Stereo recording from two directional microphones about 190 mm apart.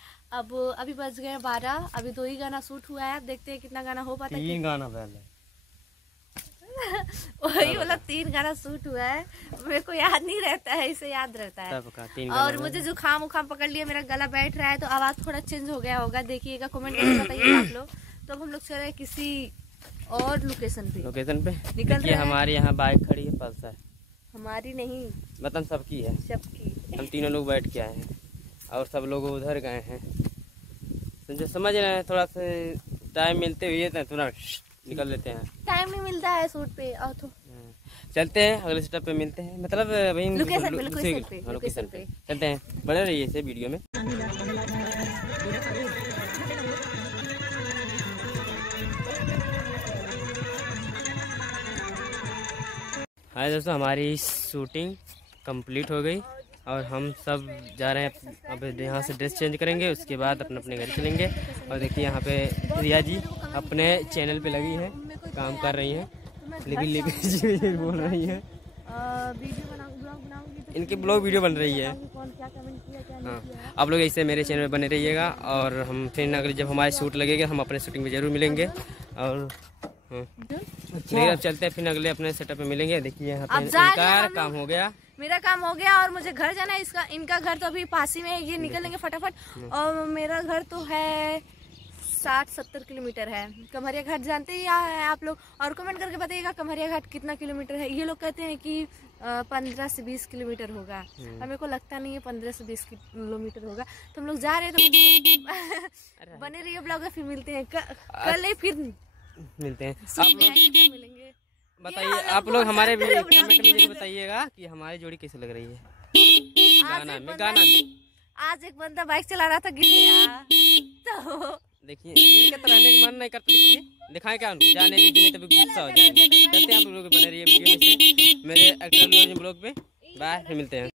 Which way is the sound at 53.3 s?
10° left (ahead or behind).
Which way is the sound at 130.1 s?
Centre (ahead or behind).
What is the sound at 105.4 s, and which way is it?
Speech, 15° right (ahead or behind).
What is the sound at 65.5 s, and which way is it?
Speech, 20° left (ahead or behind).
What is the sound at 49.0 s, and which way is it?
Music, 40° left (ahead or behind).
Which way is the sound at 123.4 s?
20° left (ahead or behind).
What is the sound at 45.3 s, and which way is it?
Speech, 55° left (ahead or behind).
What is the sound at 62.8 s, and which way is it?
Speech, 15° left (ahead or behind).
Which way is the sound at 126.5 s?
15° left (ahead or behind).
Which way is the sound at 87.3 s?
Centre (ahead or behind).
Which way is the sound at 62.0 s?
5° left (ahead or behind).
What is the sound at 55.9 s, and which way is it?
Speech, 5° left (ahead or behind).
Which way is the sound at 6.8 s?
5° right (ahead or behind).